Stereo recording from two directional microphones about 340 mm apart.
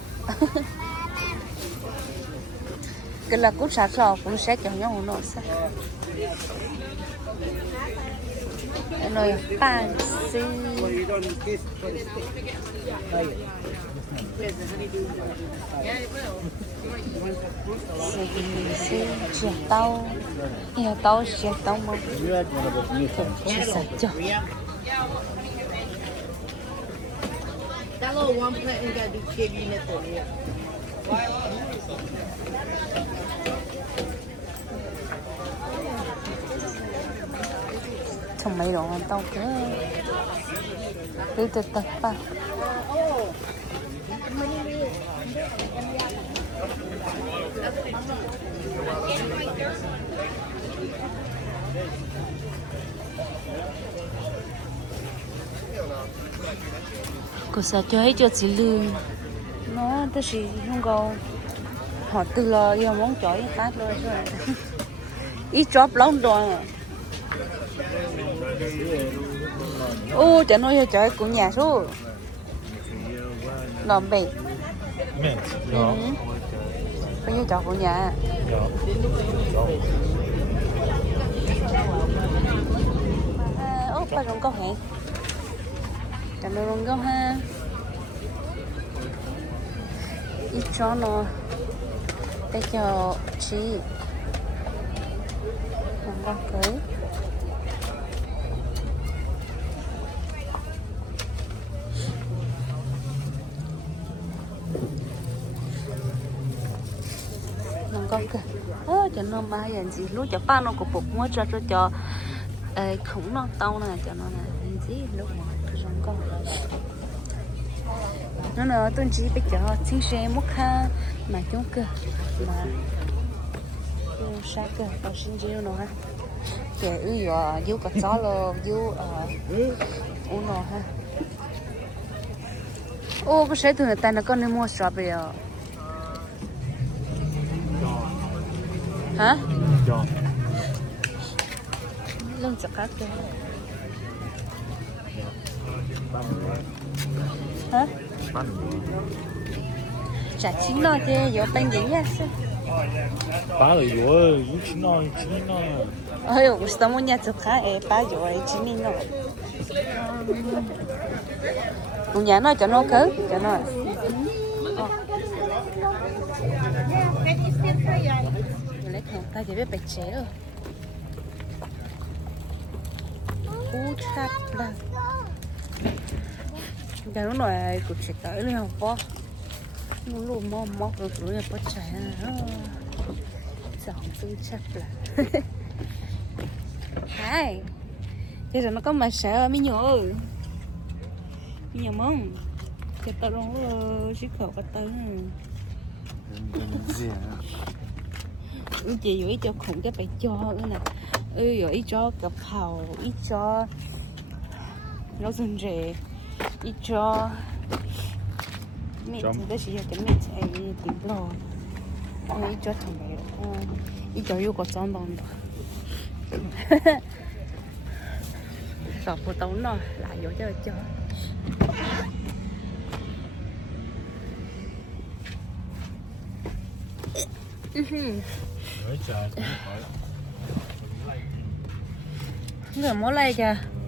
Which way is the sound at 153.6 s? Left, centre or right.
Left.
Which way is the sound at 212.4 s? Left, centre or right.
Centre.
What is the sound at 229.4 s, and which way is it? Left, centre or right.
Speech, centre.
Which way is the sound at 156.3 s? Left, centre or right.
Centre.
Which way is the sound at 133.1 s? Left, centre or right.
Centre.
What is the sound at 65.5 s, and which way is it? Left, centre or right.
Speech, centre.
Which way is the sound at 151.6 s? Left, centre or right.
Right.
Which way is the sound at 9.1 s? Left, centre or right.
Centre.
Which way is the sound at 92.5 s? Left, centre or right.
Centre.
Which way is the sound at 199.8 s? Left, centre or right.
Right.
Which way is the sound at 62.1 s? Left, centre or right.
Centre.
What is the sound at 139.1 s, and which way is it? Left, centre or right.
Speech, centre.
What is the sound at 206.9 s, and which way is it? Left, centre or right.
Speech, centre.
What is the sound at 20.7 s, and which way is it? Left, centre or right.
Speech, centre.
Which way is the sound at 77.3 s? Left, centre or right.
Centre.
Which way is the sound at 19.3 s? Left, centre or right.
Centre.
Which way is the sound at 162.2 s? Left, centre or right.
Centre.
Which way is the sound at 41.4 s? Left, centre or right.
Centre.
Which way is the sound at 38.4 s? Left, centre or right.
Centre.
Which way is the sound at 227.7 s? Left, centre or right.
Centre.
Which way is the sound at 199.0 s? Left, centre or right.
Centre.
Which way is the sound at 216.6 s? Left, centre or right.
Centre.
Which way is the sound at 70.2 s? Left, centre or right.
Centre.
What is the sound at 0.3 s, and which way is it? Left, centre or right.
Speech, centre.